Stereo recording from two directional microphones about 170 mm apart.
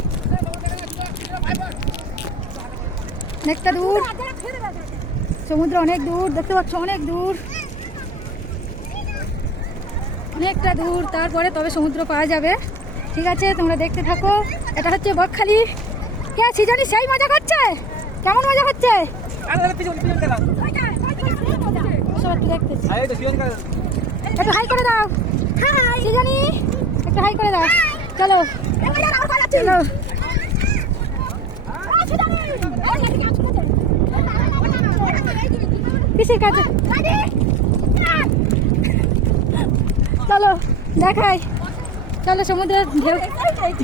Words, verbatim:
অনেকটা দূর, সমুদ্র অনেক দূর, দেখতে পাচ্ছ অনেক দূর, অনেকটা দূর, তারপরে তবে সমুদ্র পাওয়া যাবে। ঠিক আছে, তোমরা দেখতে থাকো। এটা হচ্ছে বকখালি। কে সিজনি সেই মজা করছে? কেমন মজা হচ্ছে? একটু হাই করে দাও সিজনি, একটু হাই করে দাও। চলো চলো, কিসের কাছে? চলো দেখাই, চলো সমুদ্রের ঢেউ।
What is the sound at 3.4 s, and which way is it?
Speech, 15° left (ahead or behind).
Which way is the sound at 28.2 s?
25° left (ahead or behind).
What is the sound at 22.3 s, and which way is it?
Speech, 15° left (ahead or behind).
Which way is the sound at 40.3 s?
15° left (ahead or behind).